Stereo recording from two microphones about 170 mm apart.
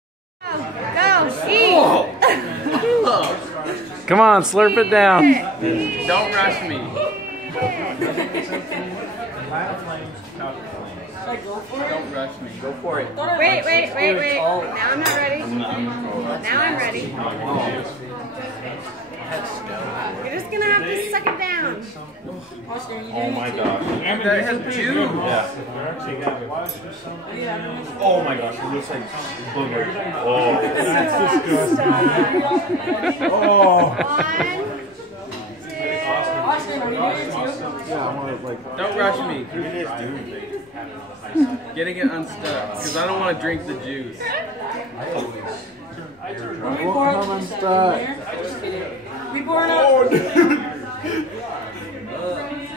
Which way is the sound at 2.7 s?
70° right (ahead or behind).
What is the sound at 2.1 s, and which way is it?
Chuckle, 70° right (ahead or behind).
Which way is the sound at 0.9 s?
65° right (ahead or behind).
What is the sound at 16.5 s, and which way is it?
Speech, 60° right (ahead or behind).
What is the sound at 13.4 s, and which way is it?
Speech, 60° right (ahead or behind).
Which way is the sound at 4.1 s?
5° right (ahead or behind).